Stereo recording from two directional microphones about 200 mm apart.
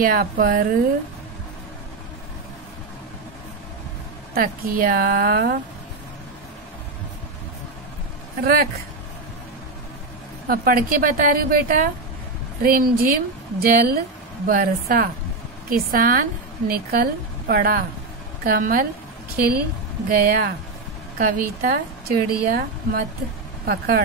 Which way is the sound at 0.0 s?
45° right (ahead or behind).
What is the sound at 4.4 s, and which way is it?
A woman's voice, 45° right (ahead or behind).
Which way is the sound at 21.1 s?
45° right (ahead or behind).